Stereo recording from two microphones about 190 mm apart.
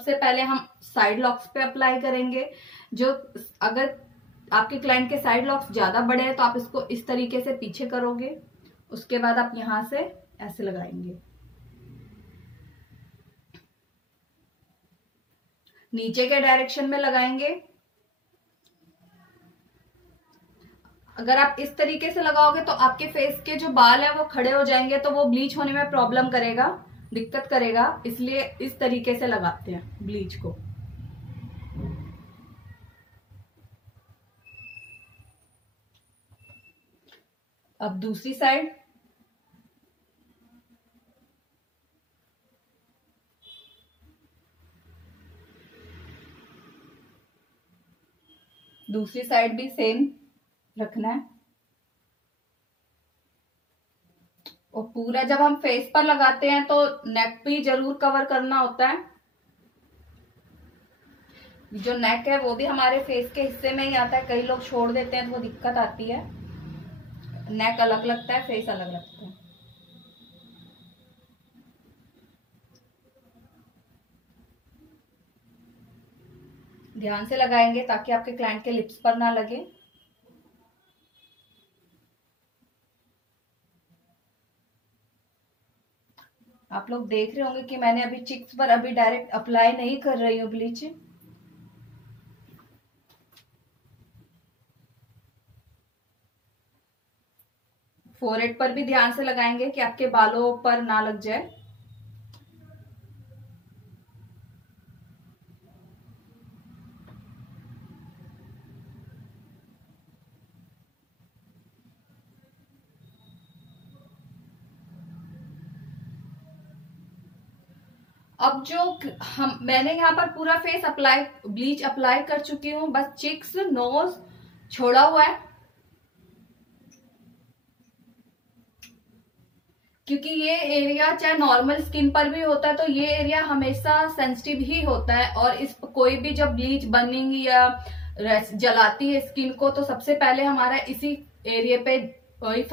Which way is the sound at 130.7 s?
25° left (ahead or behind).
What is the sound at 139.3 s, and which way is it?
A woman's voice, 25° left (ahead or behind).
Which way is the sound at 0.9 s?
25° left (ahead or behind).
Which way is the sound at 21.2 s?
25° left (ahead or behind).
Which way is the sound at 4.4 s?
25° left (ahead or behind).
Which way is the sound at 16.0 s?
25° left (ahead or behind).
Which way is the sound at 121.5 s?
25° left (ahead or behind).